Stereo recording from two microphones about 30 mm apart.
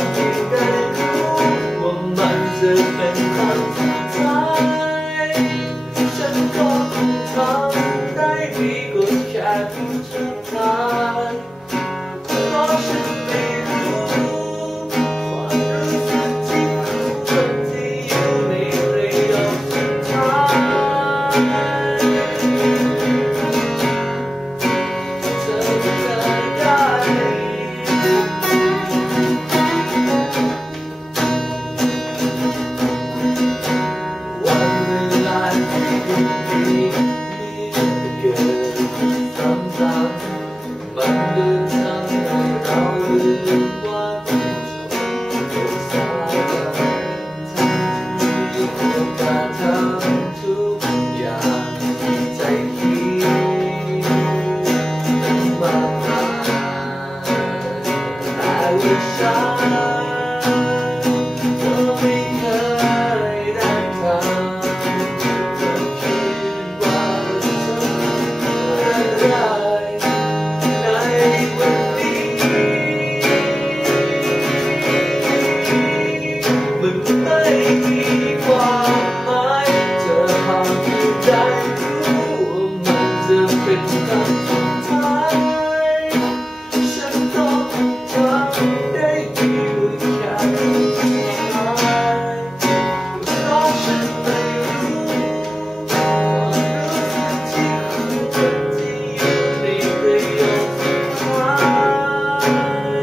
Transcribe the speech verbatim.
一个人哭，我瞒着粉红在身后常带一个看着他，若是没路，话如此清楚，问题有你没有心态，真的爱。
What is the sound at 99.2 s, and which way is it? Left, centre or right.
Music, centre.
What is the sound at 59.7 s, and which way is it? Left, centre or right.
Music, left.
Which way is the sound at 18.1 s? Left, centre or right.
Centre.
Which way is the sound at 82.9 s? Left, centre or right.
Centre.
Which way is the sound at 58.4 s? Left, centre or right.
Centre.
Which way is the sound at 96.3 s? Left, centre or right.
Centre.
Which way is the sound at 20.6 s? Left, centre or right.
Centre.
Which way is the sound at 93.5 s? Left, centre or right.
Centre.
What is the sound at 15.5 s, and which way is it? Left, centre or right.
Music, centre.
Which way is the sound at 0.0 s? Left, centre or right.
Centre.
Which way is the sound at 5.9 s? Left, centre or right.
Centre.